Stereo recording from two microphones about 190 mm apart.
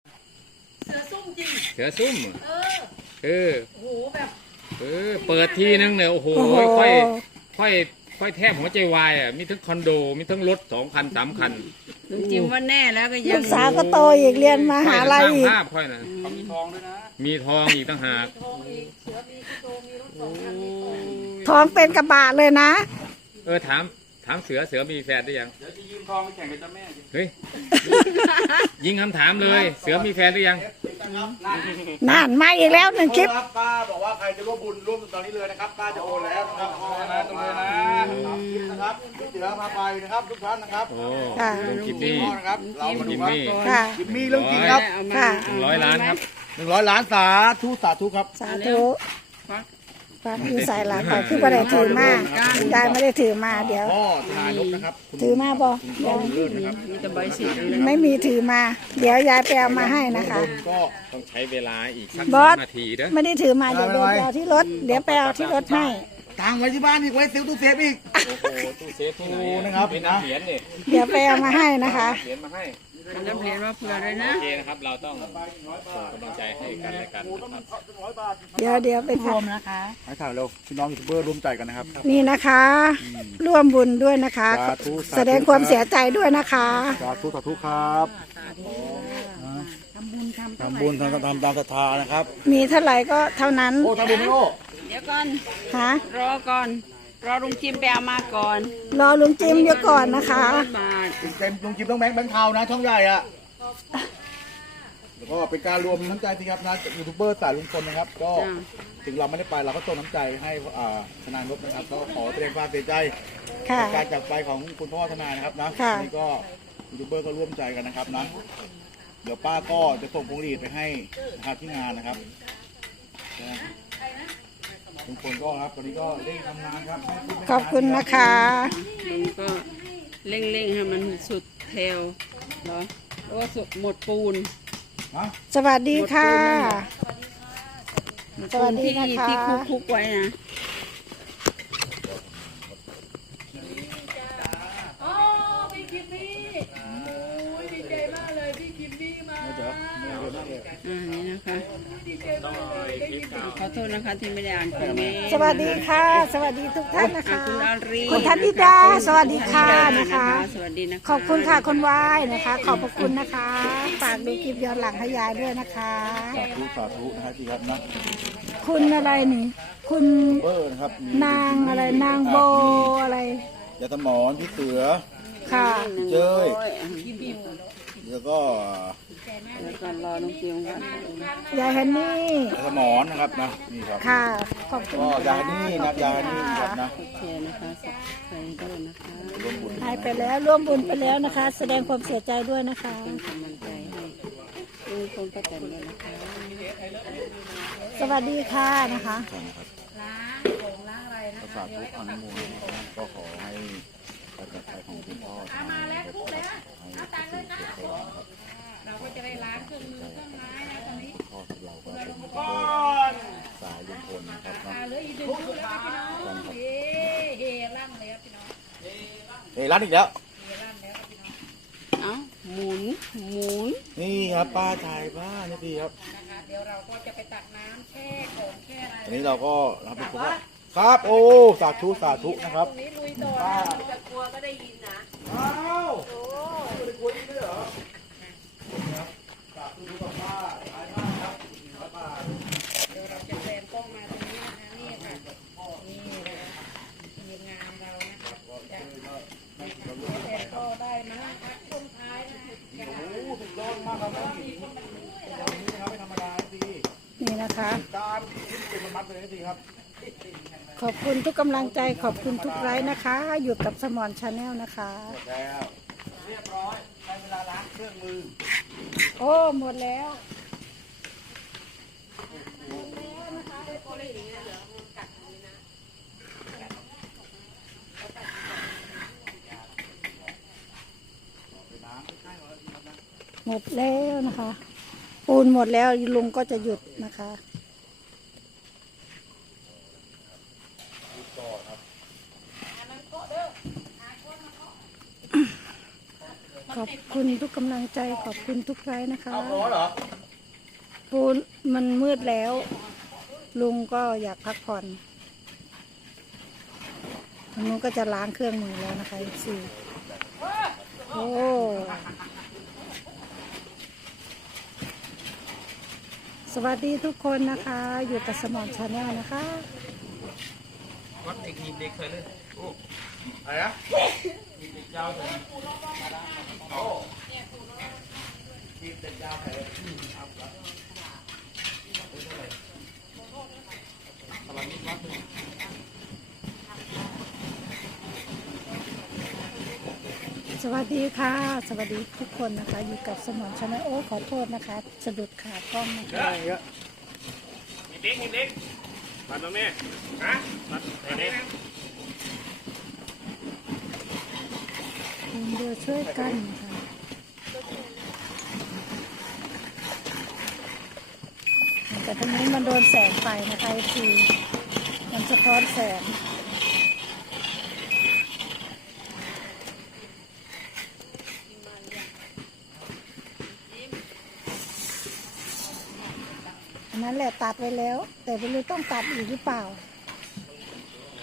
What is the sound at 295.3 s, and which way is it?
Wheeze, 10° right (ahead or behind).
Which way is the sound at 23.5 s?
60° left (ahead or behind).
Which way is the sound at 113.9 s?
50° left (ahead or behind).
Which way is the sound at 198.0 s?
25° right (ahead or behind).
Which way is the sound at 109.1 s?
35° left (ahead or behind).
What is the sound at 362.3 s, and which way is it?
Speech, 15° left (ahead or behind).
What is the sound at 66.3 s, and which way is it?
A man's voice, 55° left (ahead or behind).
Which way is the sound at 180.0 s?
20° left (ahead or behind).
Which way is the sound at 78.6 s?
20° right (ahead or behind).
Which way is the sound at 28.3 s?
55° left (ahead or behind).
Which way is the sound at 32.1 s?
Centre (ahead or behind).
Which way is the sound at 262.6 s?
15° right (ahead or behind).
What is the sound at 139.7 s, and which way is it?
Speech, 45° left (ahead or behind).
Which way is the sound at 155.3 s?
15° right (ahead or behind).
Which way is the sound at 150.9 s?
40° left (ahead or behind).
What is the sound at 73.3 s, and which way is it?
Speech, 65° left (ahead or behind).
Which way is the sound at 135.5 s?
5° left (ahead or behind).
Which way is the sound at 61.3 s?
50° left (ahead or behind).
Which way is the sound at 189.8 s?
10° right (ahead or behind).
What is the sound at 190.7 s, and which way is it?
A woman's voice, 25° right (ahead or behind).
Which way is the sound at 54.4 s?
55° left (ahead or behind).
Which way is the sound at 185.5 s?
5° right (ahead or behind).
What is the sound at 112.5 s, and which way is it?
Speech, 45° left (ahead or behind).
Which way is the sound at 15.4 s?
65° left (ahead or behind).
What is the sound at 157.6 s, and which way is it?
A woman's voice, 45° left (ahead or behind).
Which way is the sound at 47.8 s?
35° left (ahead or behind).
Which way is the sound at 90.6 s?
50° right (ahead or behind).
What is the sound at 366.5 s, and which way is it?
Vehicle, 25° left (ahead or behind).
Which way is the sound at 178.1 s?
35° right (ahead or behind).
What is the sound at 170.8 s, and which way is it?
Speech, 30° right (ahead or behind).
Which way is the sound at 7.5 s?
65° left (ahead or behind).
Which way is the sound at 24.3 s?
70° left (ahead or behind).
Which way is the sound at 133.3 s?
60° left (ahead or behind).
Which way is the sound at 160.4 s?
45° left (ahead or behind).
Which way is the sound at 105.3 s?
25° left (ahead or behind).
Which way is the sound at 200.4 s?
10° left (ahead or behind).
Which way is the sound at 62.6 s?
70° left (ahead or behind).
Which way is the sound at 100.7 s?
65° left (ahead or behind).